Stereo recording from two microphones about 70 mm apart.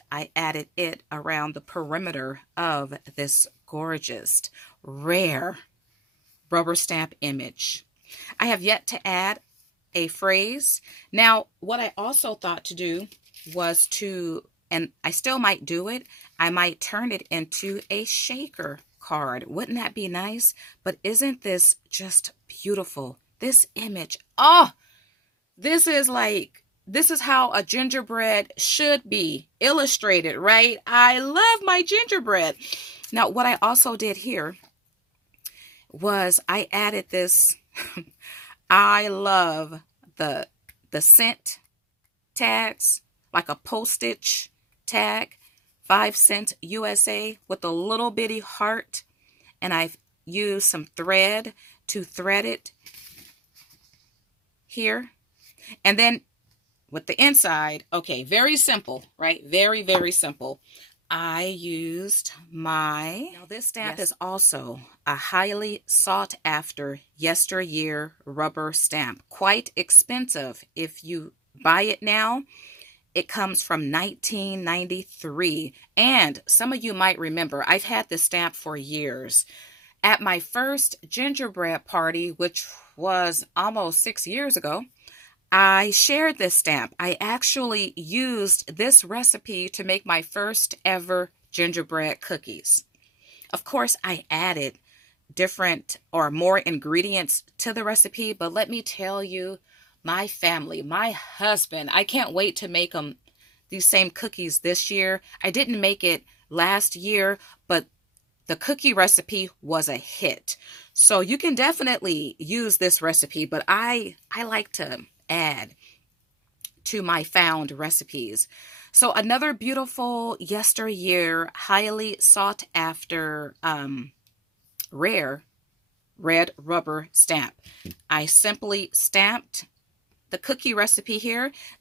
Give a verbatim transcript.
I added it around the perimeter of this gorgeous, rare rubber stamp image. I have yet to add a phrase. Now, what I also thought to do was to, and I still might do it, I might turn it into a shaker card. Wouldn't that be nice? But isn't this just beautiful? This image, oh, this is like, this is how a gingerbread should be illustrated, right? I love my gingerbread. Now, what I also did here was I added this. I love the, the scent tags, like a postage tag, five cent U S A with a little bitty heart. And I've used some thread to thread it here. And then with the inside, okay, very simple, right? Very, very simple. I used my, now this stamp yes. is also a highly sought after yesteryear rubber stamp. Quite expensive. If you buy it now, it comes from nineteen ninety-three. And some of you might remember, I've had this stamp for years. At my first gingerbread party, which was almost six years ago, I shared this stamp. I actually used this recipe to make my first ever gingerbread cookies. Of course, I added different or more ingredients to the recipe, but let me tell you, my family, my husband, I can't wait to make them these same cookies this year. I didn't make it last year, but the cookie recipe was a hit. So you can definitely use this recipe, but I, I like to add to my found recipes. So another beautiful yesteryear, highly sought after, um, rare red rubber stamp. I simply stamped the cookie recipe here.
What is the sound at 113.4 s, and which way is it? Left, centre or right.
Speech, left.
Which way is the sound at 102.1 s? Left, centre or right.
Left.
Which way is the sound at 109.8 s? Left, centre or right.
Left.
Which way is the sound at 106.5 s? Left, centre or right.
Left.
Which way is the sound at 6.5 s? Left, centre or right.
Left.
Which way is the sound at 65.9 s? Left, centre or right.
Left.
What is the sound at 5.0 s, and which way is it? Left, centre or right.
Speech, left.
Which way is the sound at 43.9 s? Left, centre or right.
Left.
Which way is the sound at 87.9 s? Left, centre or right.
Left.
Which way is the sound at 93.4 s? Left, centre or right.
Left.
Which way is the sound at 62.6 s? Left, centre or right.
Left.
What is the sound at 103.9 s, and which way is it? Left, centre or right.
Speech, left.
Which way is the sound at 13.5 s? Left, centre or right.
Left.